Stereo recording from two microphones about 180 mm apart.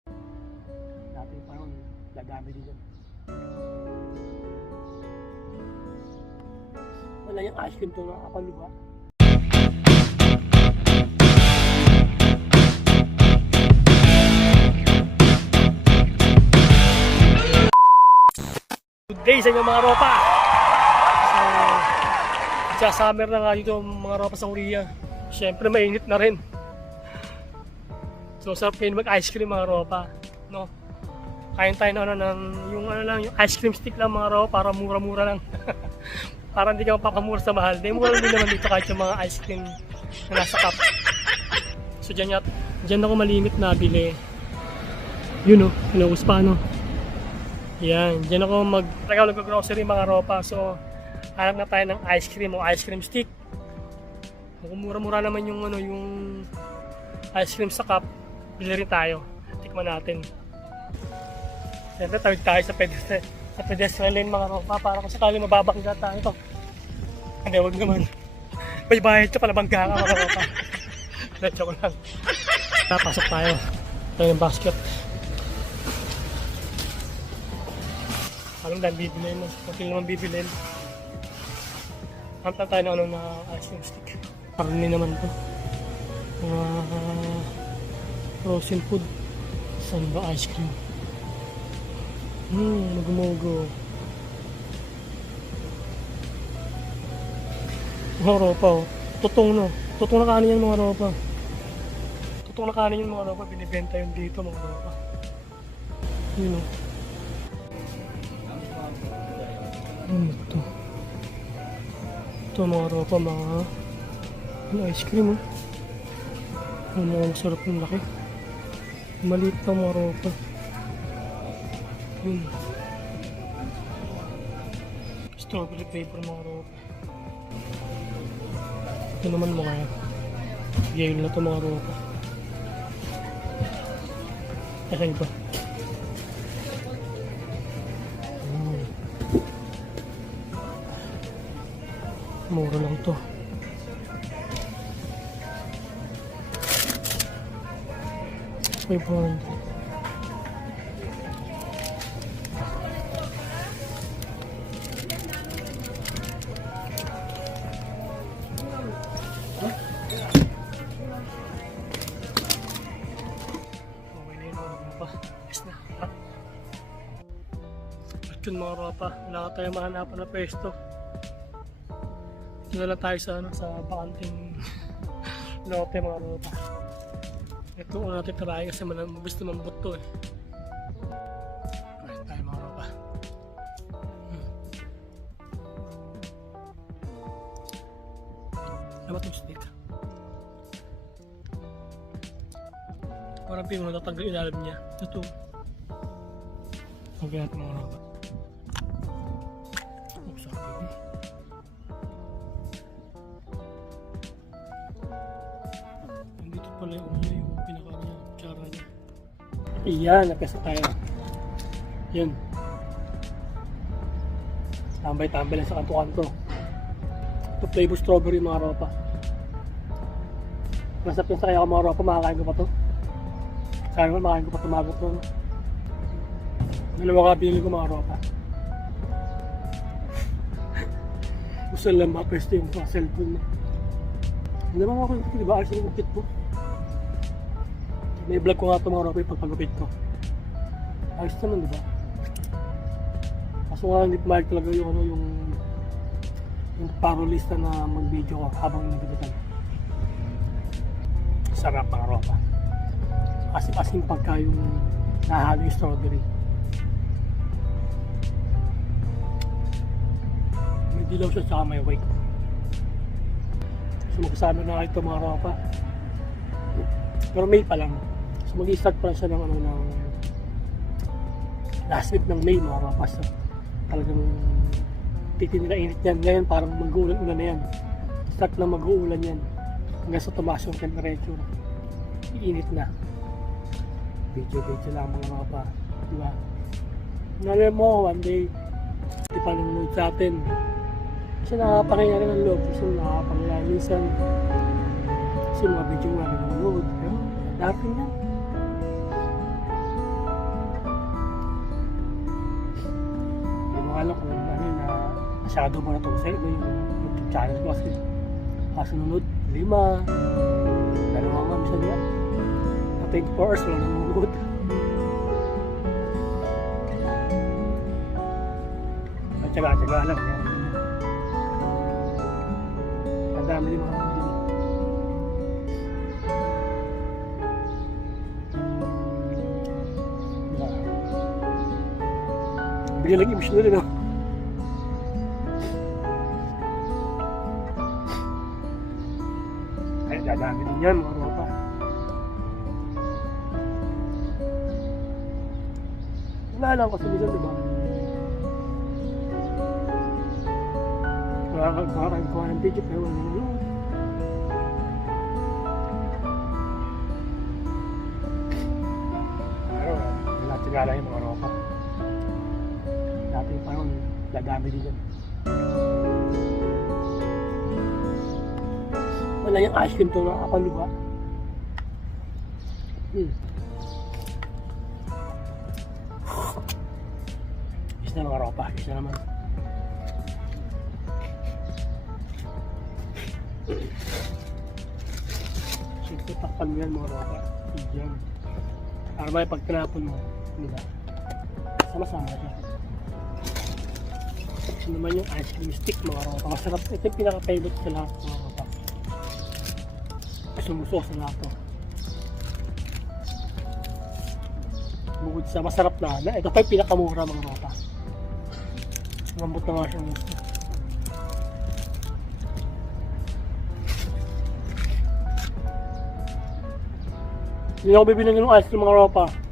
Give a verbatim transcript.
Dati pa noon, dadami dito. Wala yung ice cream to na kapaluha. Good day sa inyo mga ropa! So, sa summer na nga dito mga ropa sa Korea. Siyempre mainit na rin. So sarap kayo mag-ice cream mga ropa, no? Kain tayo na ano, ng yung ano lang, yung ice cream stick lang mga ropa, para mura-mura lang. Para hindi ka mapapamura sa mahal. Dahil mura din naman dito kahit yung mga ice cream na nasa cup. So dyan, yat, dyan ako malimit nabili. Yun o, pinawus pa no. Yan, dyan ako mag tagaw nag-grocery mga ropa. So hanap na tayo ng ice cream o ice cream stick. Kung mura-mura naman yung ano, yung ice cream sa cup, bili rin tayo. Tikman natin. Siyempre tawid tayo sa pedestrian, sa pedestrian lane mga ropa para kung sakali mababangga tayo ito. Hindi, huwag naman. May bayad ka pala bangga ka mga ropa. Let's ko lang. Pasok tayo. Tayo ng basket. Alam lang bibilin. Kunti naman bibilin. Hanta tayo ng ano na ice cream stick. Karni naman ito. Uh, frozen food. Saan ba ice cream? Hmm, nagumugo. Mga ropa oh. Tutong no. Tutong na kanin yan mga ropa. Tutong na kanin yan mga ropa. Binibenta yun dito mga ropa. Yun o. Ano ito? Ito mga ropa mga ano, ice cream oh. Ano ang sarap ng laki. Maliit pa mga ropa. Yun. Strawberry flavor mga ropa. Ito naman mga yale na ito mga ropa. Asa iba? Hmm. Mura lang ito. five hundred. At yun mga ropa, wala ka tayo mahanapan na pwesto. Dito lang tayo sa, ano, sa bakanting lote mga ropa. Ito kung natin tarayan kasi gusto mambot to eh. Alright tayo mga ropa. Hmm. Ano ba itong stick? Parang pinong natatanggal ilalim niya. Ito. Okay natin mga ropa. Oh, sorry. Nandito pala yung una yung pinaka niya, tsara niya. Iyan, napesa tayo. Yun. Tambay-tambay lang sa kanto-kanto. Ito flavor strawberry mga ropa. Masarap yun sa kaya ko mga ropa, makakain ko pa to. Sana naman makakain ko pa tumagot to. Dalawa ka pinili ko mga ropa. Gusto lang makapresto yung mga cellphone na. Hindi naman ako yung diba ayos yung gupit mo. May vlog ko nga ito mga ropa yung pagpagupit ko. Ayos naman diba? Kaso nga hindi pumayag talaga yung ano yung yung parolista na mag-video ko habang nagbibitan. Sarap mga ropa. Asim-asim pagka yung nahalo yung strawberry. May dilaw siya tsaka may white. So magkasama na ito mga ropa. Pero May pa lang. So mag-i-start pa lang siya ng ano ng last week ng May mga ropa. So talagang titin nila init yan. Ngayon parang mag-uulan-ulan na yan. Start na mag-uulan yan. Hanggang sa tumaas yung temperature. Iinit na. Video-video lang mga ropa. Diba? Nalam mo, one day, di pa nanonood sa atin. Kasi nakakapangyayarin ng loob. Kasi nakakapangyayarin minsan. Kasi mga video nga nanonood. Pero, dati nga. Hindi mo alam kung ano yun na masyado mo na itong sa ito yung YouTube channel ko kasi kasunod, lima, dalawa nga minsan yan. Na twenty-four hours wala nanonood. Tsaga-tsaga lang yan. Ang dami din mga video. Bigyan lang emotional din, no? Ay, dadami din yan, mga ropa. Wala lang kasi minsan, diba? Nakakain ko ng video pero wala naman. Pero wala tsigala yung mga ropa. Dati yung panahon, dadami din yan. Wala yung ice cream to nakakapaluha. Hmm. Is na mga ropa, is na naman. Siyempre takpan mo yan mga ropa. Diyan. Para may pagtinapon mo nila. Sama-sama siya. Kasi naman yung ice cream stick mga ropa. Masarap. Ito yung pinaka-favorite sa lahat mga ropa. Sumuso sa lahat to. Bukod sa masarap na na. Ito pa yung pinakamura mga ropa. Mambot na nga siyang gusto. Hindi ako bibili ng ice cream mga ropa.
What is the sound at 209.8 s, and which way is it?
Speech, 5° right (ahead or behind).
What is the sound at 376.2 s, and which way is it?
Music, 10° left (ahead or behind).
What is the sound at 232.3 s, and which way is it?
Speech, centre (ahead or behind).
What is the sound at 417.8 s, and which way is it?
Speech, centre (ahead or behind).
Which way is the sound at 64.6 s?
Centre (ahead or behind).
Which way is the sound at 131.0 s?
Centre (ahead or behind).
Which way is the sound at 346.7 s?
Centre (ahead or behind).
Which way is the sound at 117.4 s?
Centre (ahead or behind).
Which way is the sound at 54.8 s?
Centre (ahead or behind).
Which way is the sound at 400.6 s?
Centre (ahead or behind).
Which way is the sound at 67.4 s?
Centre (ahead or behind).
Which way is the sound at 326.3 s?
Centre (ahead or behind).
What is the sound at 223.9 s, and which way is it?
Speech, 5° right (ahead or behind).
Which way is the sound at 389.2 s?
Centre (ahead or behind).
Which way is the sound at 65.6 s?
15° left (ahead or behind).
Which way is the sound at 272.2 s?
Centre (ahead or behind).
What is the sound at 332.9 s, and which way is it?
Speech, centre (ahead or behind).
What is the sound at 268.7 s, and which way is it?
Speech, centre (ahead or behind).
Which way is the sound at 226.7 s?
5° right (ahead or behind).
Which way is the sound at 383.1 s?
Centre (ahead or behind).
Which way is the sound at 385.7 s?
Centre (ahead or behind).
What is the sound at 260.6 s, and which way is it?
Music, centre (ahead or behind).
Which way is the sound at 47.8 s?
5° left (ahead or behind).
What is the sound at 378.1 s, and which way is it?
Speech, centre (ahead or behind).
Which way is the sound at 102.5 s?
5° left (ahead or behind).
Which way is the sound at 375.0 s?
Centre (ahead or behind).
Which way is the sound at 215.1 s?
5° right (ahead or behind).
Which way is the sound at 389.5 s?
10° left (ahead or behind).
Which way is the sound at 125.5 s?
Centre (ahead or behind).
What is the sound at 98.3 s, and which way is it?
A woman's voice, centre (ahead or behind).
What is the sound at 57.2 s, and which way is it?
A man's voice, centre (ahead or behind).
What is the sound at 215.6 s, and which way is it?
Speech, 20° left (ahead or behind).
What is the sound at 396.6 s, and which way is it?
Speech, 5° right (ahead or behind).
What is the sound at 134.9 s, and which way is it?
Speech, 10° left (ahead or behind).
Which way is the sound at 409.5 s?
Centre (ahead or behind).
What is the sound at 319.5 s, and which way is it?
Speech, centre (ahead or behind).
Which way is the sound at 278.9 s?
Centre (ahead or behind).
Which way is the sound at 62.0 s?
15° right (ahead or behind).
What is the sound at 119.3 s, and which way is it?
Speech, 10° left (ahead or behind).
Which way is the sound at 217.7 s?
Centre (ahead or behind).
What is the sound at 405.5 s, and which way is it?
Speech, centre (ahead or behind).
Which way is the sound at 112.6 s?
Centre (ahead or behind).